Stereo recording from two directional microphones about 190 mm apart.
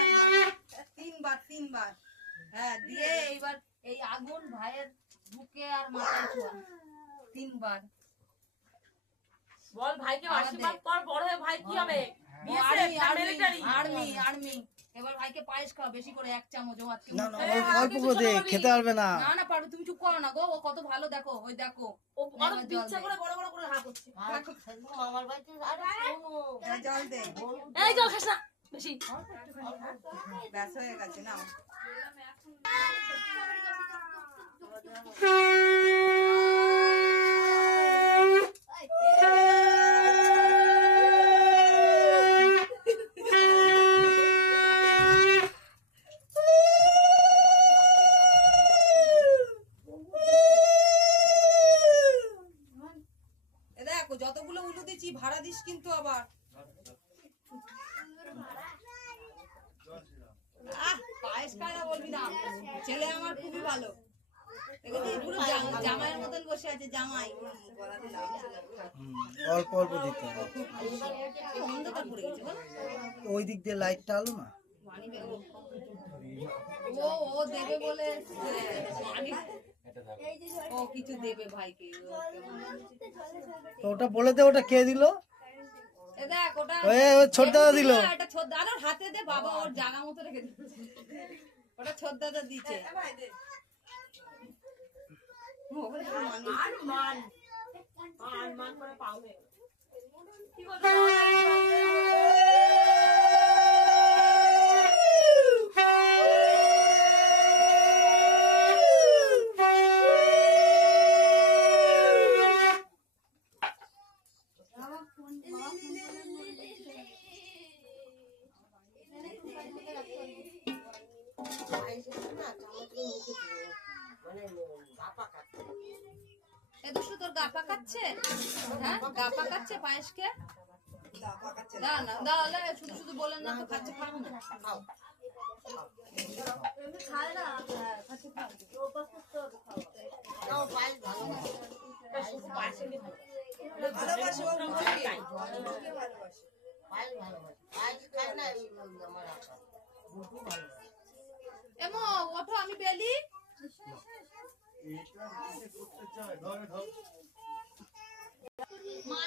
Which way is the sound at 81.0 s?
25° right (ahead or behind).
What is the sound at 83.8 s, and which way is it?
Speech, centre (ahead or behind).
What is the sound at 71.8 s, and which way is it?
Speech, 25° right (ahead or behind).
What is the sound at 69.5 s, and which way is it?
Speech, centre (ahead or behind).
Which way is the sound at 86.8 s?
Centre (ahead or behind).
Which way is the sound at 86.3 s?
25° right (ahead or behind).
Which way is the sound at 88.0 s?
25° right (ahead or behind).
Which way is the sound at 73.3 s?
10° right (ahead or behind).